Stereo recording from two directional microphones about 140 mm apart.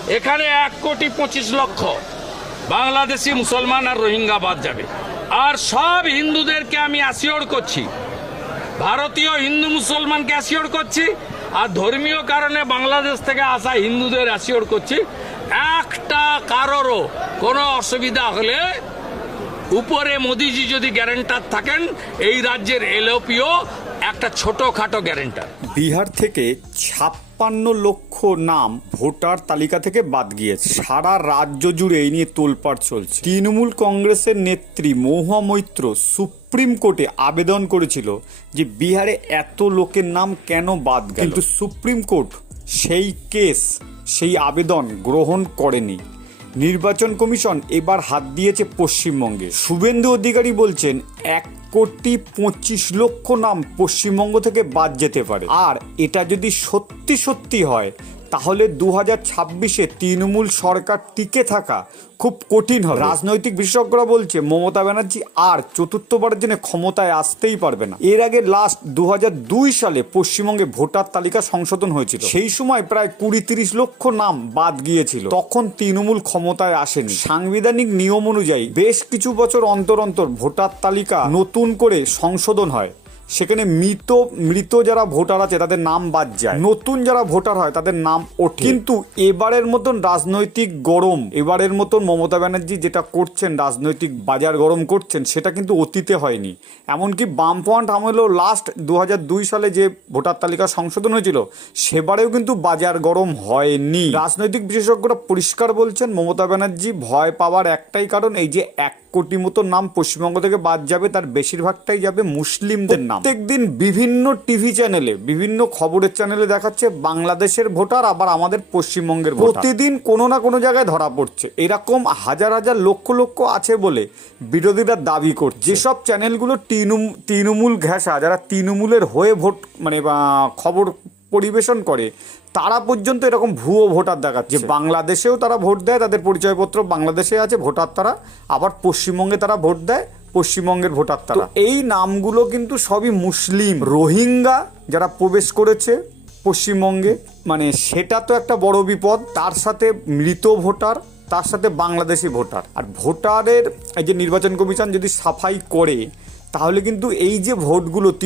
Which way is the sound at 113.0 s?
35° right (ahead or behind).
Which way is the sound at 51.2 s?
55° right (ahead or behind).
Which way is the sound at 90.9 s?
30° right (ahead or behind).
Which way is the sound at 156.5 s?
30° right (ahead or behind).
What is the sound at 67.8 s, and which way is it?
Speech, 45° right (ahead or behind).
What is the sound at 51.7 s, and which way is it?
Speech, 35° right (ahead or behind).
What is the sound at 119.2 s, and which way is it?
Speech, 30° right (ahead or behind).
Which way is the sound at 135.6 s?
30° right (ahead or behind).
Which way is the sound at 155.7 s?
45° right (ahead or behind).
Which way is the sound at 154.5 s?
25° right (ahead or behind).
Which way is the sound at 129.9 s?
40° right (ahead or behind).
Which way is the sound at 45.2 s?
40° right (ahead or behind).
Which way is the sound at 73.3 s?
30° right (ahead or behind).